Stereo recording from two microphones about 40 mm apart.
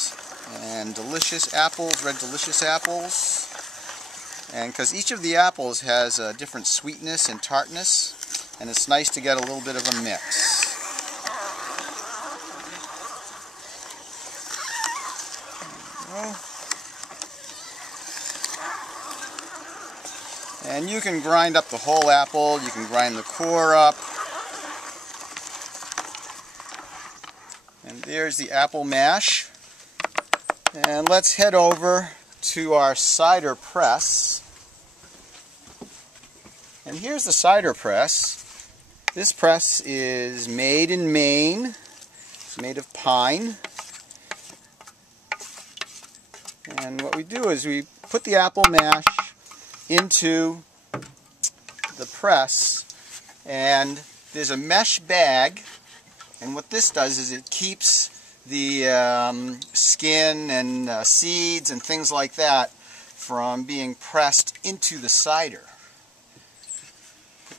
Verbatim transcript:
and delicious apples, red delicious apples. And because each of the apples has a different sweetness and tartness, and it's nice to get a little bit of a mix. And you can grind up the whole apple, you can grind the core up. And there's the apple mash. And let's head over to our cider press. And here's the cider press. This press is made in Maine. It's made of pine. And what we do is we put the apple mash into the press, and there's a mesh bag, and what this does is it keeps the um, skin and uh, seeds and things like that from being pressed into the cider. Put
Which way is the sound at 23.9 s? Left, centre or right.
Centre.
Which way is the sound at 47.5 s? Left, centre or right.
Right.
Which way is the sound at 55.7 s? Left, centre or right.
Centre.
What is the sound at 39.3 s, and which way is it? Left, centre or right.
Speech, right.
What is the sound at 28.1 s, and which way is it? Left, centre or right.
Speech, right.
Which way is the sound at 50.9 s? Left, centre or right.
Centre.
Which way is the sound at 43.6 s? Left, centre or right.
Centre.